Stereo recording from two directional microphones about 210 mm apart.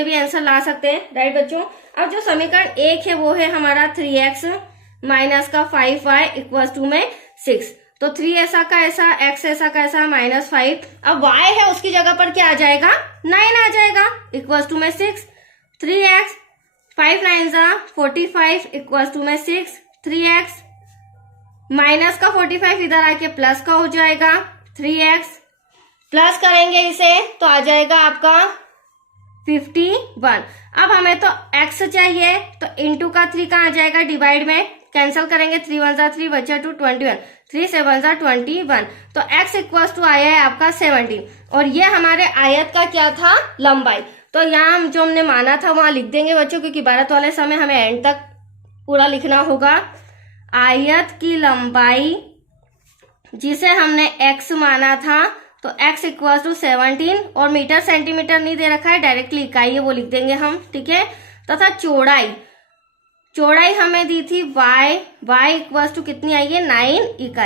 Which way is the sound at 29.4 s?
50° right (ahead or behind).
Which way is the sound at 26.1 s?
35° right (ahead or behind).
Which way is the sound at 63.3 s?
50° right (ahead or behind).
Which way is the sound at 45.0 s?
50° right (ahead or behind).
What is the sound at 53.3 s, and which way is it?
Speech, 50° right (ahead or behind).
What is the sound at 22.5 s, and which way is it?
A woman's voice, 50° right (ahead or behind).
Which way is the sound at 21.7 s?
50° right (ahead or behind).